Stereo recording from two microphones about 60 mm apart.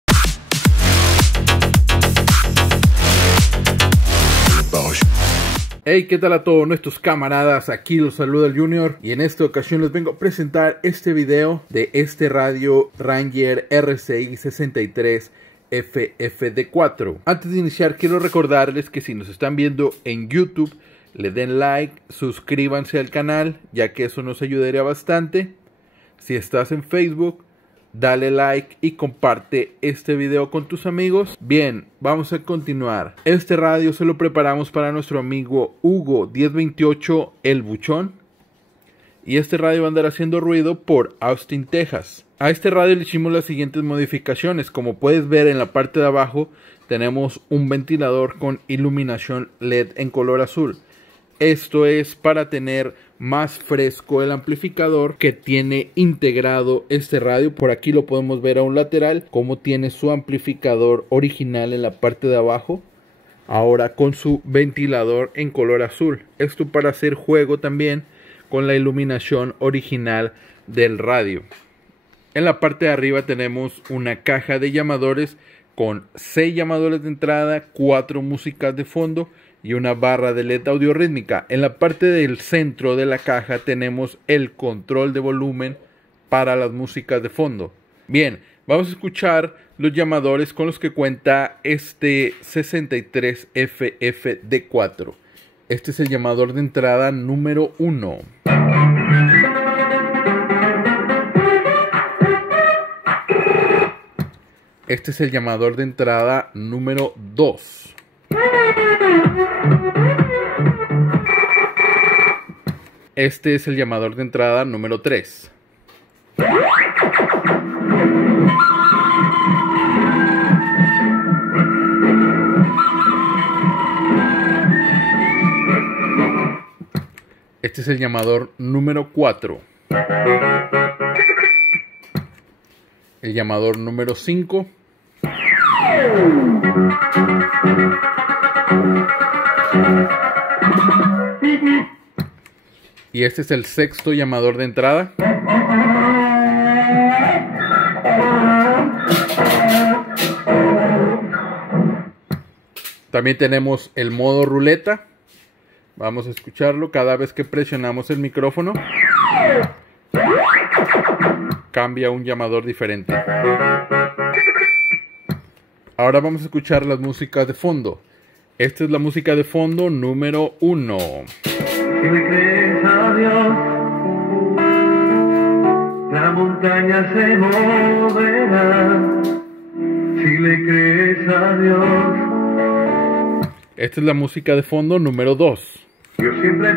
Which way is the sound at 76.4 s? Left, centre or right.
Right.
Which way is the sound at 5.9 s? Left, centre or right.
Right.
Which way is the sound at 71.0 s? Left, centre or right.
Centre.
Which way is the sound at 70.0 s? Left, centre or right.
Right.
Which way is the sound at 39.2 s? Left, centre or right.
Right.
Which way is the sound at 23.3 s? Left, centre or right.
Right.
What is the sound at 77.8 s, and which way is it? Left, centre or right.
A man's voice, centre.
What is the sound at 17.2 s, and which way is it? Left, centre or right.
Speech, right.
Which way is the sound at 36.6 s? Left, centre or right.
Right.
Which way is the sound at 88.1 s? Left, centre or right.
Centre.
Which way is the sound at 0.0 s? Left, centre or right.
Centre.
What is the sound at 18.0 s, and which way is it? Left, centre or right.
Speech, right.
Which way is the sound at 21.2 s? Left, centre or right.
Right.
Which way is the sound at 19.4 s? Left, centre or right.
Centre.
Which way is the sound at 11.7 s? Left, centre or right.
Right.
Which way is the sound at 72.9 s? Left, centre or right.
Centre.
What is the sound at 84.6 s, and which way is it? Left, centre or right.
A man's voice, right.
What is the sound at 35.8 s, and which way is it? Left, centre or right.
Speech, right.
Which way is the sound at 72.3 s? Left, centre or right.
Right.